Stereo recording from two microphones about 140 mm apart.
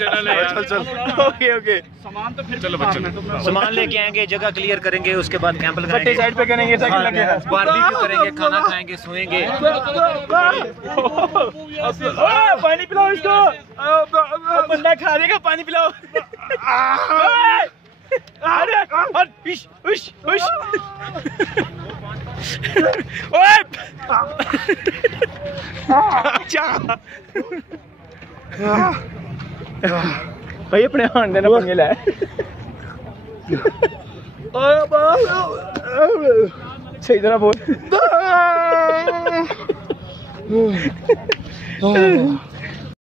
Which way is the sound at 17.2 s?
15° right (ahead or behind).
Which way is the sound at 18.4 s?
Centre (ahead or behind).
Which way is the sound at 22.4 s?
Centre (ahead or behind).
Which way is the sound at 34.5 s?
5° left (ahead or behind).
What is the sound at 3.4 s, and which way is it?
A man's voice, 55° left (ahead or behind).